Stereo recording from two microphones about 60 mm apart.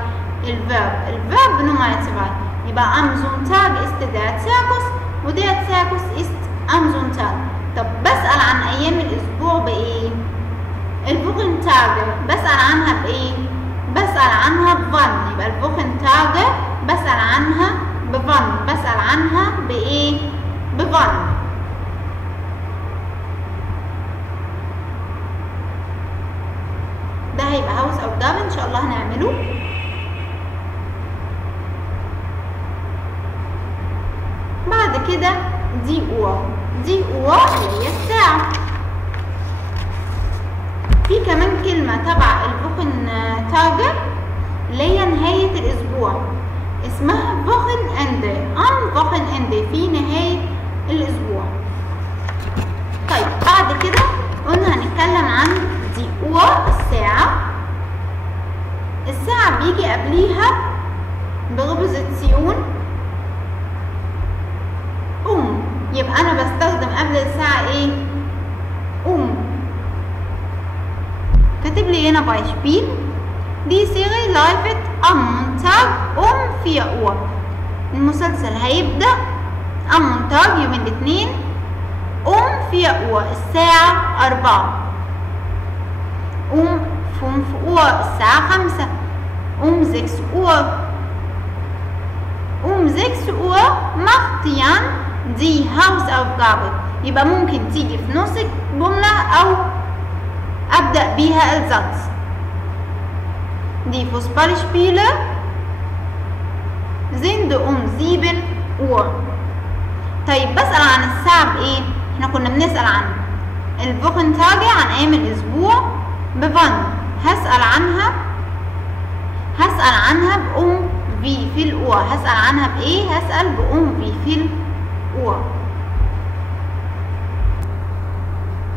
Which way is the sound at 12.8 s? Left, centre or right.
Centre.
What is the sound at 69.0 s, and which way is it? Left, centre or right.
Speech, centre.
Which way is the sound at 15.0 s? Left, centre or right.
Centre.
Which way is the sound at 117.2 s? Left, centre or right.
Centre.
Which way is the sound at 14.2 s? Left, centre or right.
Centre.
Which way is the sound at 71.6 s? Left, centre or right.
Centre.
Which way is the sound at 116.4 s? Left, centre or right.
Centre.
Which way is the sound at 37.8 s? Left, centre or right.
Centre.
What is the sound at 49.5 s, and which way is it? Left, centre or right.
A woman's voice, centre.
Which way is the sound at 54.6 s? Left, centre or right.
Centre.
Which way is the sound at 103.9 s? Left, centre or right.
Centre.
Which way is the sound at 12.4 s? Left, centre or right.
Centre.